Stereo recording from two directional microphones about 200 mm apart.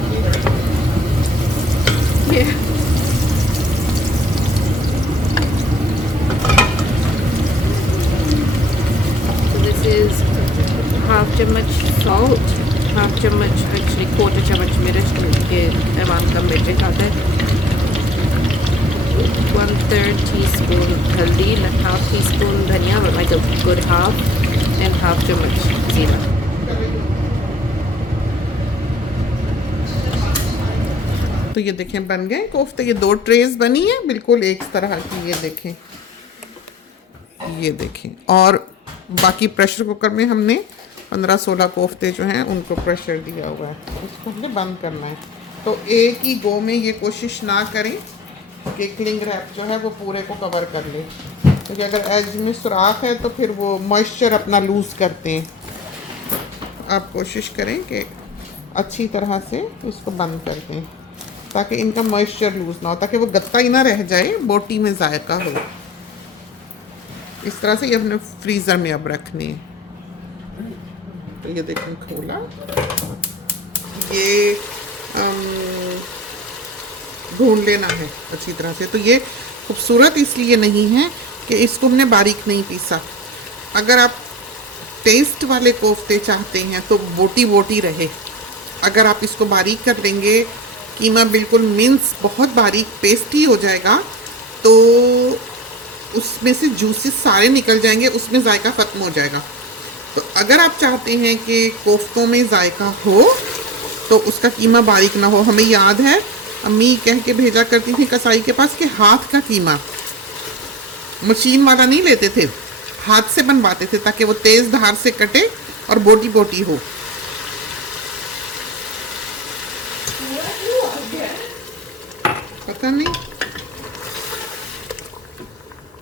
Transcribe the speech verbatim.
Yeah. So this is half chammach salt, half chammach, actually quarter chammach mirch, क्योंकि एमान का मिर्च खाता है. One third teaspoon haldi and half teaspoon dhania, but like a good half, and half chammach zira. तो ये देखें बन गए कोफ्ते. ये दो ट्रेज बनी है बिल्कुल एक तरह की. ये देखें, ये देखें. और बाकी प्रेशर कुकर में हमने पंद्रह सोलह कोफ्ते जो हैं उनको प्रेशर दिया हुआ है. इसको हमने बंद करना है. तो एक ही गो में ये कोशिश ना करें कि क्लिंग रैप जो है वो पूरे को कवर कर ले, क्योंकि अगर एज में सुराख है तो फिर वो मॉइस्चर अपना लूज़ करते हैं. आप कोशिश करें कि अच्छी तरह से इसको बंद कर दें ताकि इनका मॉइस्चर लूज़ ना हो, ताकि वो गत्ता ही ना रह जाए, बोटी में जायका हो. इस तरह से ये अपने फ्रीज़र में अब रखने हैं. तो ये देखें खोला. ये भून लेना है अच्छी तरह से. तो ये खूबसूरत इसलिए नहीं है कि इसको हमने बारीक नहीं पीसा. अगर आप टेस्ट वाले कोफ्ते चाहते हैं तो बोटी बोटी रहे. अगर आप इसको बारीक कर लेंगे, कीमा बिल्कुल मिन्स बहुत बारीक पेस्टी हो जाएगा, तो उसमें से जूसेस सारे निकल जाएंगे, उसमें जायका ख़त्म हो जाएगा. तो अगर आप चाहते हैं कि कोफ्तों में जायका हो तो उसका कीमा बारीक ना हो. हमें याद है अम्मी कह के भेजा करती थी कसाई के पास कि हाथ का कीमा, मशीन वाला नहीं लेते थे, हाथ से बनवाते थे ताकि वो तेज़ धार से कटे और बोटी बोटी हो. पता नहीं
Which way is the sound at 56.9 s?
55° left (ahead or behind).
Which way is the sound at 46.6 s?
55° left (ahead or behind).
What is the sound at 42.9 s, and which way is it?
Speech, 45° left (ahead or behind).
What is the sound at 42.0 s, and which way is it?
A woman's voice, 60° left (ahead or behind).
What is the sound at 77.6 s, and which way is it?
Speech, 50° right (ahead or behind).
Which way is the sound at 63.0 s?
35° left (ahead or behind).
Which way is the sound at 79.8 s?
55° right (ahead or behind).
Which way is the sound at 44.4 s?
30° left (ahead or behind).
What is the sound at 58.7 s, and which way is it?
Speech, 35° left (ahead or behind).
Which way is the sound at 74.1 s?
45° right (ahead or behind).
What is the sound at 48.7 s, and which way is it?
Speech, 35° left (ahead or behind).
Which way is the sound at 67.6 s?
55° left (ahead or behind).